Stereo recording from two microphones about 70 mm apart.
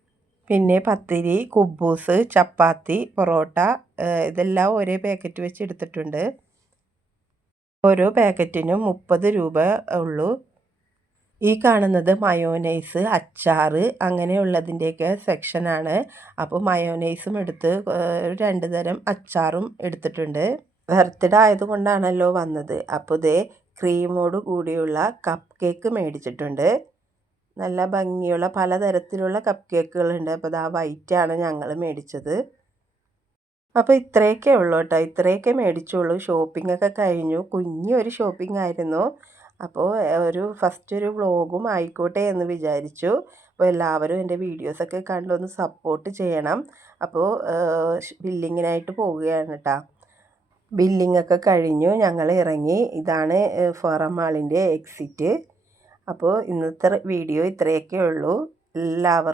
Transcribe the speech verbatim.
പിന്നെ പത്തിരി, കുബൂസ്, ചപ്പാത്തി, പൊറോട്ട ഇതെല്ലാം ഒരേ പാക്കറ്റ് വെച്ച് എടുത്തിട്ടുണ്ട്. ഓരോ പാക്കറ്റിനും മുപ്പത് രൂപ ഉള്ളൂ. ഈ കാണുന്നത് മയോനൈസ്, അച്ചാർ അങ്ങനെയുള്ളതിൻ്റെയൊക്കെ സെക്ഷനാണ്. അപ്പോൾ മയോനൈസും എടുത്ത് രണ്ട് തരം അച്ചാറും എടുത്തിട്ടുണ്ട്. ബർത്ത്ഡേ ആയതുകൊണ്ടാണല്ലോ വന്നത്. അപ്പോൾ ഇതേ ക്രീമോട് കൂടിയുള്ള കപ്പ് കേക്ക് മേടിച്ചിട്ടുണ്ട്. നല്ല ഭംഗിയുള്ള പലതരത്തിലുള്ള കപ്പ് കേക്കുകളുണ്ട്. അപ്പോൾ ഇതാ വൈറ്റാണ് ഞങ്ങൾ മേടിച്ചത്. അപ്പോൾ ഇത്രയൊക്കെ ഉള്ളൂ കേട്ടോ, ഇത്രയൊക്കെ മേടിച്ചുള്ളൂ. ഷോപ്പിംഗ് ഒക്കെ കഴിഞ്ഞു. കുഞ്ഞൊരു ഷോപ്പിംഗ് ആയിരുന്നു. അപ്പോൾ ഒരു ഫസ്റ്റ് ഒരു വ്ളോഗും ആയിക്കോട്ടെ എന്ന് വിചാരിച്ചു. അപ്പോൾ എല്ലാവരും എൻ്റെ വീഡിയോസൊക്കെ കണ്ടൊന്ന് സപ്പോർട്ട് ചെയ്യണം. അപ്പോൾ ബില്ലിങ്ങിനായിട്ട് പോവുകയാണ് കേട്ടോ. ബില്ലിങ്ങൊക്കെ കഴിഞ്ഞു ഞങ്ങൾ ഇറങ്ങി. ഇതാണ് ഫോറം മാളിൻ്റെ എക്സിറ്റ്. അപ്പോൾ ഇന്നത്തെ വീഡിയോ ഇത്രയൊക്കെ ഉള്ളൂ. എല്ലാവർക്കും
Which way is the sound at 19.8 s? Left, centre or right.
Right.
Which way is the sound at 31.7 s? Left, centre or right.
Right.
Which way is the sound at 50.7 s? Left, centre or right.
Right.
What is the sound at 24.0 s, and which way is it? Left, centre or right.
Speech, right.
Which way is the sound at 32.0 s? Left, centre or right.
Right.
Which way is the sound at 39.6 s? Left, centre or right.
Right.